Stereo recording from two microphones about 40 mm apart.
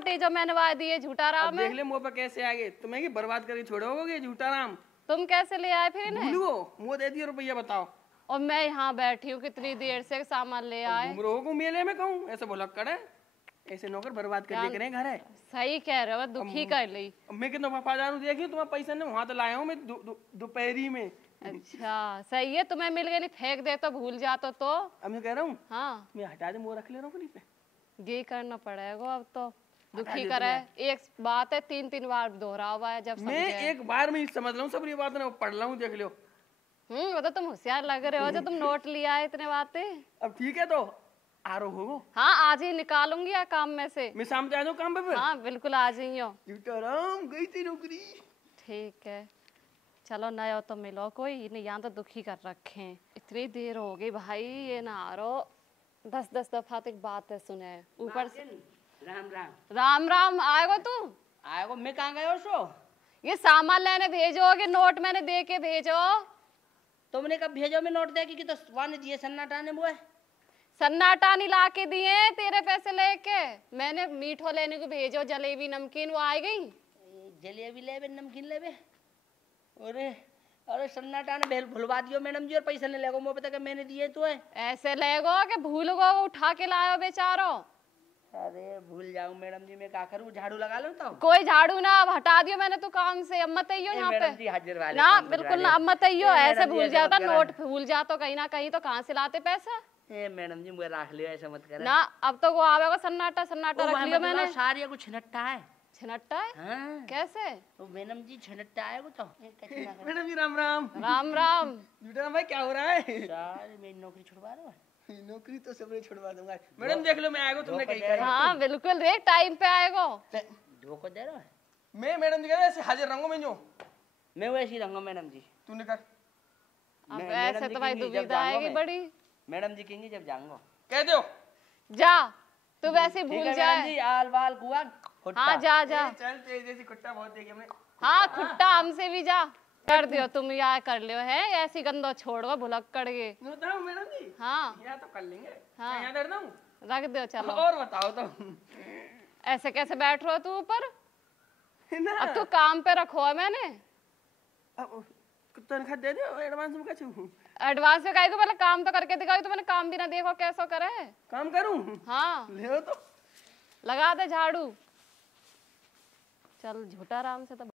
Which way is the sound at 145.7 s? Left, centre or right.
Centre.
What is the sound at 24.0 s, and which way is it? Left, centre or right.
A woman's voice, centre.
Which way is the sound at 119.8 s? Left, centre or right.
Centre.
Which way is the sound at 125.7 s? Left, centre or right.
Centre.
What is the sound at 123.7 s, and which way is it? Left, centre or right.
Speech, centre.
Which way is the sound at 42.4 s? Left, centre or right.
Centre.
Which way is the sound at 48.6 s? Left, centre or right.
Centre.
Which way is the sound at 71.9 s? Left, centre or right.
Centre.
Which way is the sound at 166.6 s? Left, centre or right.
Centre.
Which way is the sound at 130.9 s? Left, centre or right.
Right.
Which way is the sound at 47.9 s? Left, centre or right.
Right.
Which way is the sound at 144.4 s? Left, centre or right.
Centre.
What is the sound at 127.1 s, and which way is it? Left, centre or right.
A woman's voice, centre.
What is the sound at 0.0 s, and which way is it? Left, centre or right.
A woman's voice, centre.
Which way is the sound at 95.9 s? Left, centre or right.
Centre.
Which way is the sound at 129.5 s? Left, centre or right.
Centre.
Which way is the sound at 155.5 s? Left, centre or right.
Centre.